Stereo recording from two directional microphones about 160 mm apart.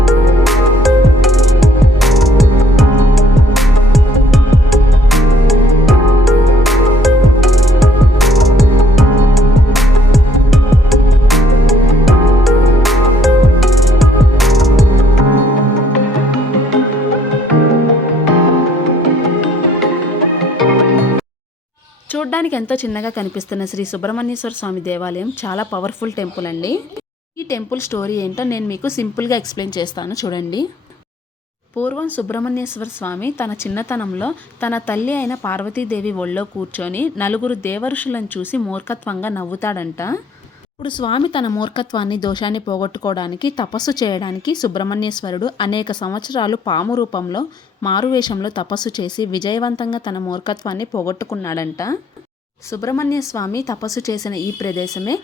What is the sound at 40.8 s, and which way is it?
Speech, 30° left (ahead or behind).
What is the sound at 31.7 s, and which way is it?
Speech, 10° left (ahead or behind).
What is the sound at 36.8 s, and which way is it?
Speech, 10° left (ahead or behind).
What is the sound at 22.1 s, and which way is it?
Speech, 10° left (ahead or behind).